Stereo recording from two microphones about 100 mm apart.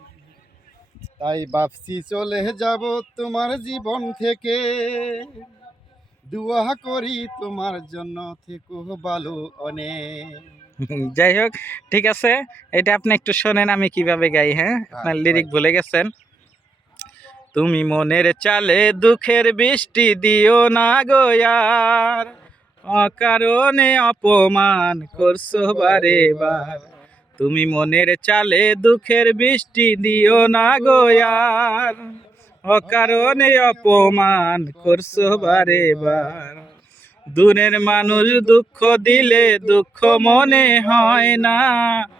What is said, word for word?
তাই ভাবছি চলে যাব তোমার জীবন থেকে, দোয়া করি তোমার জন্য থেকো ভালো অনেক। যাই হোক, ঠিক আছে, এটা আপনি একটু শোনেন আমি কিভাবে গাই। হ্যাঁ, আপনার লিরিক ভুলে গেছেন। তুমি মনের চালে দুঃখের বৃষ্টি দিও না গো আর, অকারণে অপমান করছো বারে বার। তুমি মনের চালে দুঃখের বৃষ্টি দিও না গো আর, অকারণে অপমান করছো বারে বার। দূরের মানুষ দুঃখ দিলে দুঃখ মনে হয় না,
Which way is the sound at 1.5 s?
15° right (ahead or behind).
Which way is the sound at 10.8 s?
25° left (ahead or behind).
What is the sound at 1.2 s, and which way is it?
Speech, 40° right (ahead or behind).